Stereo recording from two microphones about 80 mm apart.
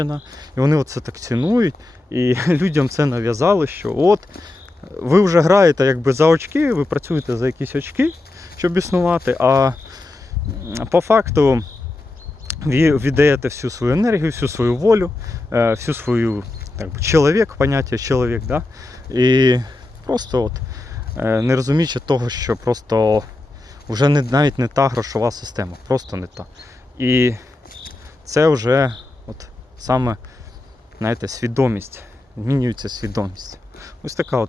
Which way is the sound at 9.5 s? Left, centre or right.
Right.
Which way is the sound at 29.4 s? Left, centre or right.
Right.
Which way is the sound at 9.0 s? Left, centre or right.
Right.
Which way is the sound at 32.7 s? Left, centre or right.
Right.